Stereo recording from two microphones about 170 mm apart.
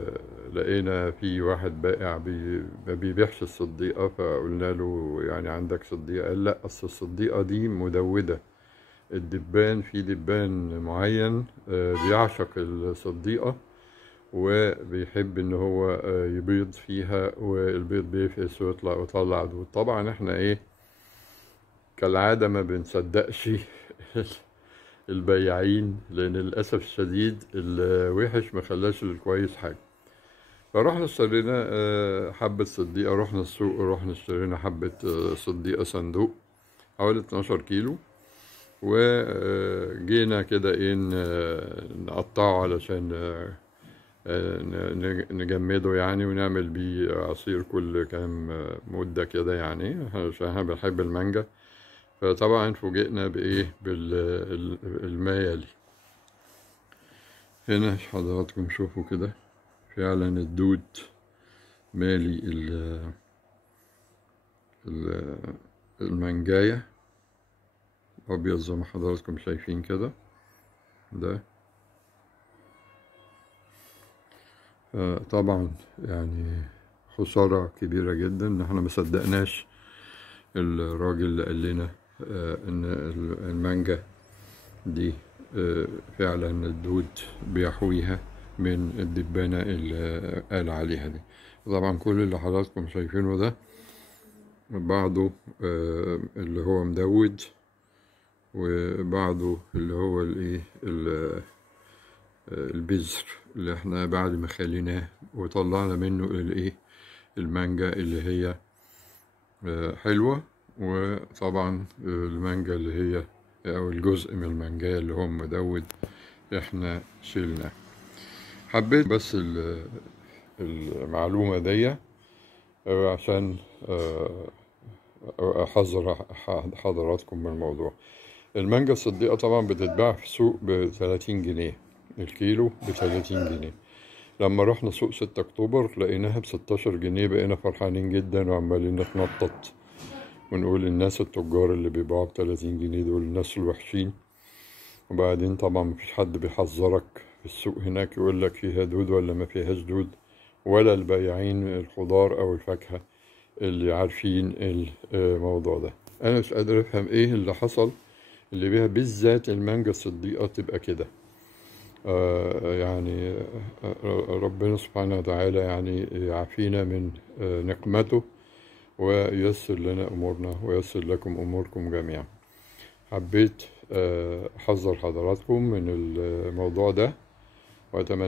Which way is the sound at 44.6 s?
10° left (ahead or behind).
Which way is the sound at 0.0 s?
10° left (ahead or behind).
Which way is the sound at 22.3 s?
15° left (ahead or behind).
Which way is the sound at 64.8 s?
5° left (ahead or behind).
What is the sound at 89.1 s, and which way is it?
Speech, 5° left (ahead or behind).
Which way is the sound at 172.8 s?
10° left (ahead or behind).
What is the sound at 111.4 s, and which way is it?
Speech, 5° right (ahead or behind).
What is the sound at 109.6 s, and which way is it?
Speech, 5° right (ahead or behind).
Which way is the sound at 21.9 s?
15° left (ahead or behind).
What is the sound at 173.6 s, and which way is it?
Speech, 10° left (ahead or behind).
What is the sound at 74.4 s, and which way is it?
Speech, 10° left (ahead or behind).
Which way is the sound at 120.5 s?
10° left (ahead or behind).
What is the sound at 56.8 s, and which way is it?
Speech, centre (ahead or behind).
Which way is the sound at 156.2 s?
20° left (ahead or behind).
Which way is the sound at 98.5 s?
5° right (ahead or behind).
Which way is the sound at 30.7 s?
15° left (ahead or behind).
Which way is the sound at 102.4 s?
10° right (ahead or behind).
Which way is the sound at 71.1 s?
5° left (ahead or behind).